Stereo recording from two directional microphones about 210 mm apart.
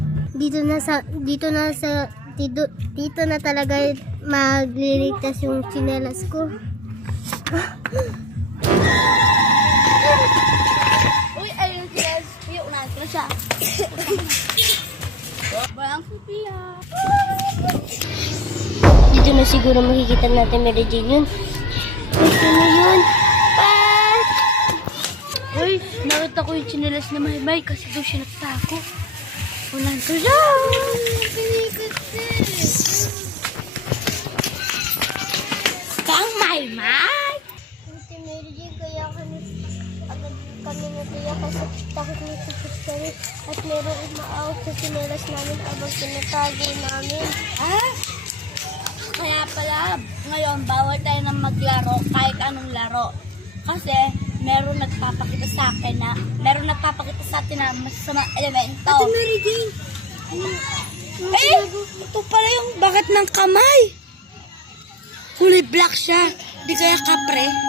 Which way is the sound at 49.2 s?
25° right (ahead or behind).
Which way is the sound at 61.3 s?
30° right (ahead or behind).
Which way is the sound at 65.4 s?
55° right (ahead or behind).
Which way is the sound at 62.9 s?
45° right (ahead or behind).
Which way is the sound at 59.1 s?
10° right (ahead or behind).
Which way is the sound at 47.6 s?
40° right (ahead or behind).